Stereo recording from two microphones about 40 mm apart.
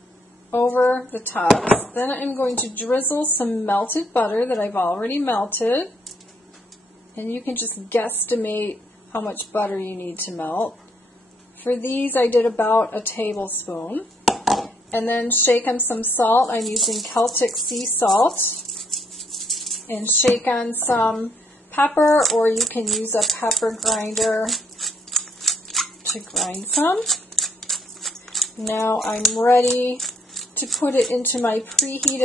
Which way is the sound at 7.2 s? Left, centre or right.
Left.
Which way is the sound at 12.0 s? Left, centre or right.
Left.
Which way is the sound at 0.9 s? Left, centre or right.
Left.